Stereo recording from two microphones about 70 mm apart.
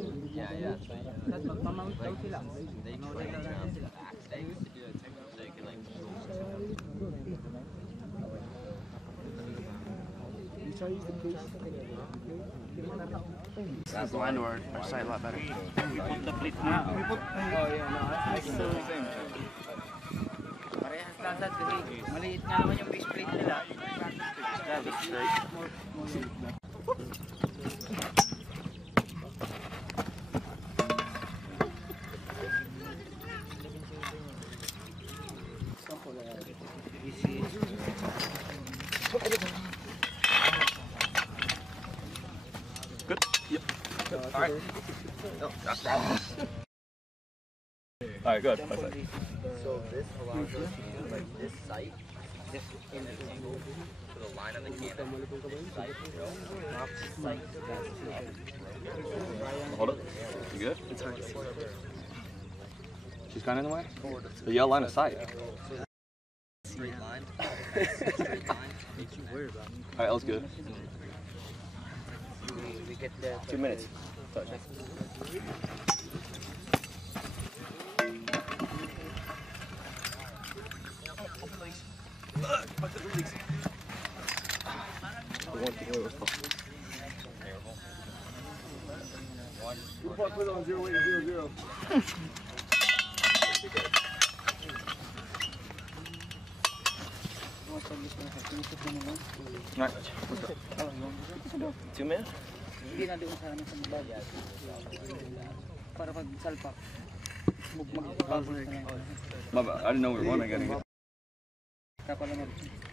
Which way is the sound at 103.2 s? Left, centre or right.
Centre.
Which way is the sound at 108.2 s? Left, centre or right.
Centre.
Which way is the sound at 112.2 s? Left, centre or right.
Centre.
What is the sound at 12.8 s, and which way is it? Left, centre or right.
Speech, centre.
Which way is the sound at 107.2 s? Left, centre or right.
Centre.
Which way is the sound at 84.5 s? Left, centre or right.
Centre.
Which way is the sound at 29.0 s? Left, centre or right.
Centre.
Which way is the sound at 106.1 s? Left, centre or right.
Centre.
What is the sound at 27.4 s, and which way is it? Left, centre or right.
Dog, centre.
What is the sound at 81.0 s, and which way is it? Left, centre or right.
Music, centre.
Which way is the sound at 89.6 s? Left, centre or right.
Centre.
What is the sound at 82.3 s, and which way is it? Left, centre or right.
Run, centre.